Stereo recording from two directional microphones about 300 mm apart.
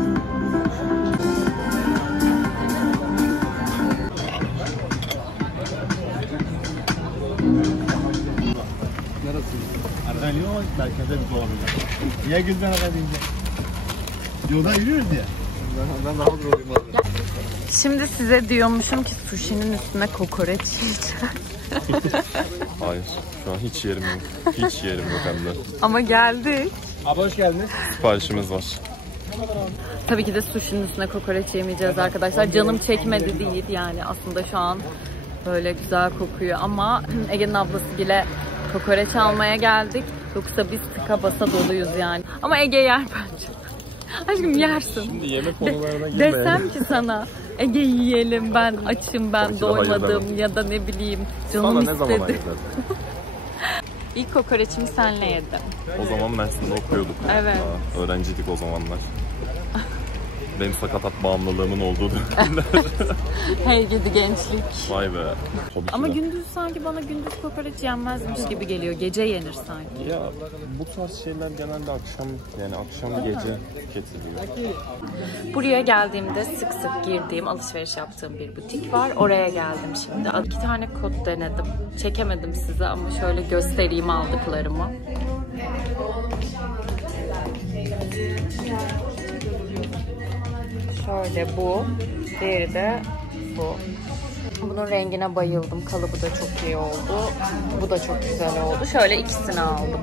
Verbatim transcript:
Neresi? Yok, merkeze bir olabilir. Niye güzel akademide? Yolda yürüyoruz ya. Ben, ben daha doğruyum abi. Şimdi size diyormuşum ki sushi'nin üstüne kokoreç yiyeceğim. Hayır, şu an hiç yerim yok. Hiç yerim yok hem de. Ama geldik. Abi hoş geldiniz. Siparişimiz var. Tabii ki de sushi'nin üstüne kokoreç yemeyeceğiz arkadaşlar. Canım çekmedi değil yani. Aslında şu an böyle güzel kokuyor ama Ege'nin ablasıyla kokoreç almaya geldik. Yoksa biz tıka basa doluyuz yani. Ama Ege yer bence. Aşkım yersin. Şimdi yemek konularına girmeyelim. Desem ki sana Ege yiyelim, ben açım, ben doymadım ya da ne bileyim canım sana istedi. İlk kokoreçimi senle yedim. O zaman Mersin'de okuyorduk. Evet. Aa, öğrenciydik o zamanlar. Benim sakatat bağımlılığımın olduğu dönemler. Hey gidi gençlik. Vay be. Ama gündüz sanki bana gündüz kokoreç yenmezmiş gibi geliyor. Gece yenir sanki. Ya bu tarz şeyler genelde akşam yani akşam gece tüketiliyor. Buraya geldiğimde sık sık girdiğim, alışveriş yaptığım bir butik var. Oraya geldim şimdi. İki tane kod denedim. Çekemedim size ama şöyle göstereyim aldıklarımı. Şöyle bu, diğeri de bu. Bunun rengine bayıldım. Kalıbı da çok iyi oldu. Bu da çok güzel oldu. Şöyle ikisini aldım.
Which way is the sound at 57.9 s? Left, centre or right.
Centre.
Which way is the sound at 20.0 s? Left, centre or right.
Centre.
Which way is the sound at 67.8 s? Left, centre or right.
Centre.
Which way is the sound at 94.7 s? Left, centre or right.
Centre.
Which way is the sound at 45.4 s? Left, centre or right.
Centre.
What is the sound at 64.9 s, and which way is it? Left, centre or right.
Speech, centre.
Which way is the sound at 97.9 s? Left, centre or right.
Centre.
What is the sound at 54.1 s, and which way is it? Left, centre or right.
Speech, centre.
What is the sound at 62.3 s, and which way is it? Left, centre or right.
Speech, centre.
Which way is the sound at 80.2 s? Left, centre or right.
Centre.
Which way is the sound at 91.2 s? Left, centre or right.
Centre.